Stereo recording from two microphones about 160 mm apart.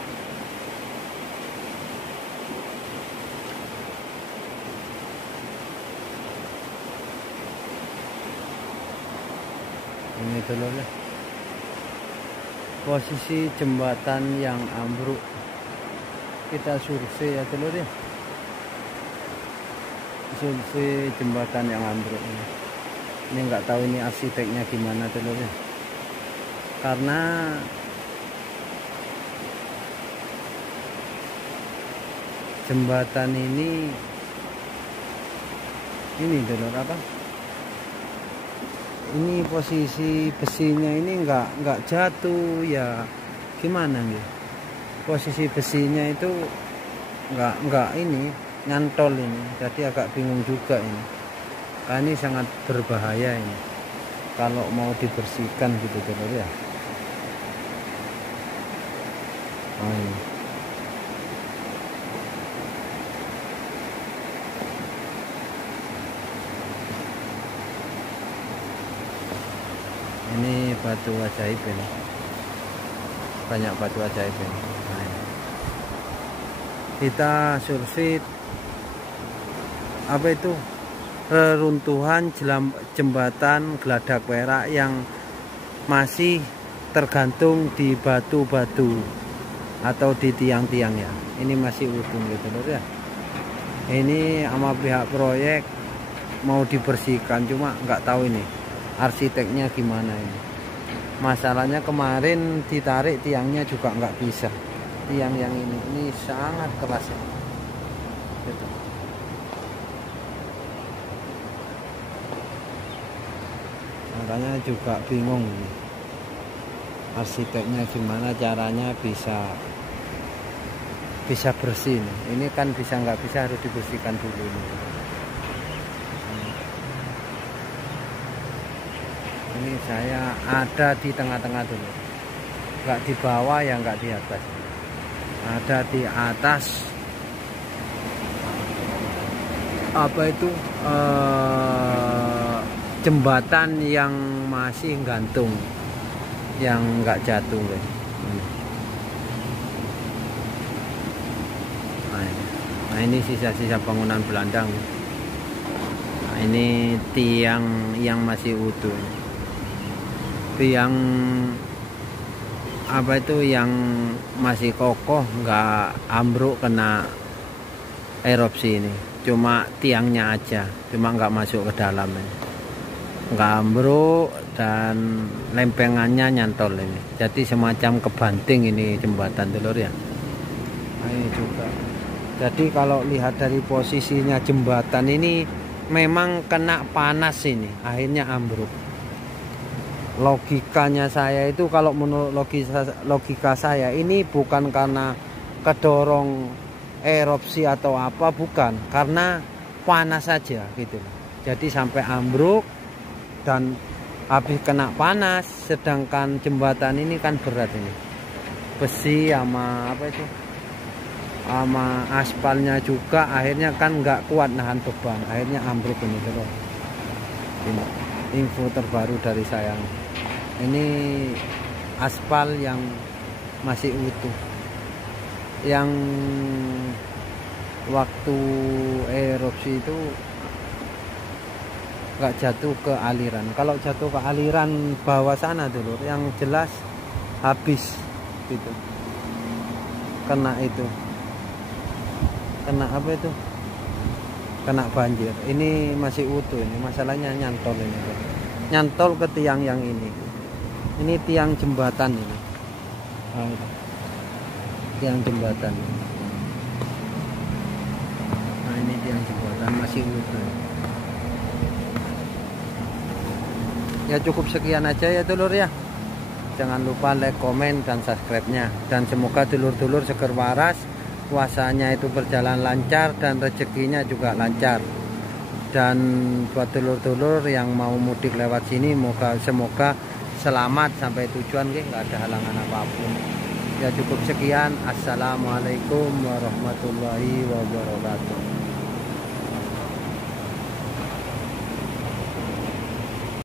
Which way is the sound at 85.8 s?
20° right (ahead or behind).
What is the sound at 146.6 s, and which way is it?
Speech, 15° right (ahead or behind).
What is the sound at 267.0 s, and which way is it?
Speech, 15° right (ahead or behind).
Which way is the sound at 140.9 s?
15° right (ahead or behind).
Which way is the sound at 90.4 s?
15° right (ahead or behind).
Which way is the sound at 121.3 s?
20° right (ahead or behind).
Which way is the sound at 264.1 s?
25° right (ahead or behind).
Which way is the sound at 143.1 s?
20° right (ahead or behind).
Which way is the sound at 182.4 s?
30° right (ahead or behind).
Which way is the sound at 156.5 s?
10° right (ahead or behind).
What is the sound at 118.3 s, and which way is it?
Speech, 40° right (ahead or behind).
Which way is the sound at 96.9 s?
5° right (ahead or behind).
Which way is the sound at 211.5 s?
15° right (ahead or behind).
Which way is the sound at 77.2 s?
5° right (ahead or behind).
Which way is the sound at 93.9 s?
10° right (ahead or behind).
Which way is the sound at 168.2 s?
15° right (ahead or behind).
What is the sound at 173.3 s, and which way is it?
Speech, centre (ahead or behind).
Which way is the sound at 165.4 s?
5° right (ahead or behind).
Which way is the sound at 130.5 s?
10° right (ahead or behind).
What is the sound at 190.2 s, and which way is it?
Speech, 15° right (ahead or behind).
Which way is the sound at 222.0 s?
15° right (ahead or behind).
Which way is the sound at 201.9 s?
10° right (ahead or behind).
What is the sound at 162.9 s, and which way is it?
Speech, 10° right (ahead or behind).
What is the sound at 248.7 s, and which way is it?
Speech, 30° right (ahead or behind).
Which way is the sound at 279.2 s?
10° right (ahead or behind).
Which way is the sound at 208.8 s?
10° right (ahead or behind).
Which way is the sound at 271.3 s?
10° right (ahead or behind).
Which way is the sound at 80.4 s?
15° right (ahead or behind).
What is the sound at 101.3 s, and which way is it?
Speech, 5° right (ahead or behind).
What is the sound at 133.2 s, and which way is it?
Speech, 5° left (ahead or behind).